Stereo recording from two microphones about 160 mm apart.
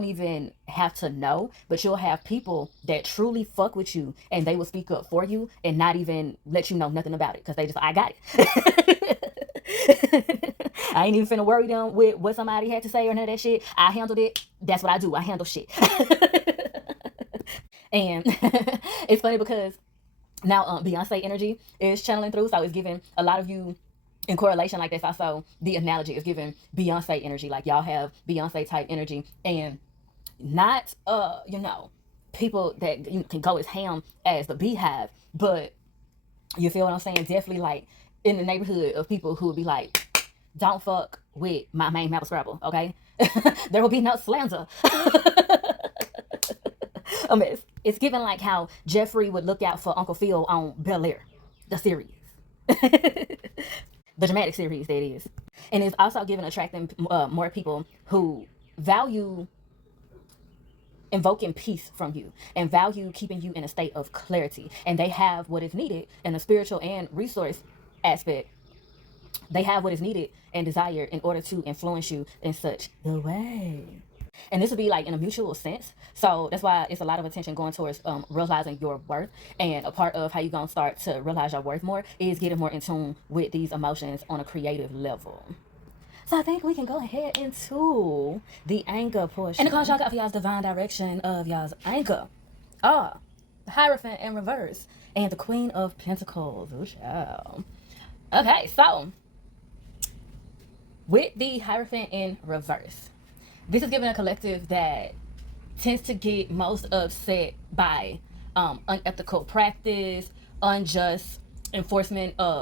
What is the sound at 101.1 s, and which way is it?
A woman's voice, 30° right (ahead or behind).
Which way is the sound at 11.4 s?
25° right (ahead or behind).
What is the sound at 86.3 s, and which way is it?
Speech, 25° right (ahead or behind).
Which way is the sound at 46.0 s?
50° right (ahead or behind).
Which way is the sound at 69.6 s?
25° right (ahead or behind).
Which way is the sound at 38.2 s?
30° right (ahead or behind).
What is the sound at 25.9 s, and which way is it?
Speech, 30° right (ahead or behind).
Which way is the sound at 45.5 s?
40° right (ahead or behind).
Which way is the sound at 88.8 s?
40° right (ahead or behind).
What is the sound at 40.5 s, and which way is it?
Speech, 25° right (ahead or behind).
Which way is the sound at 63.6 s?
25° right (ahead or behind).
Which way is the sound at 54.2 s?
20° right (ahead or behind).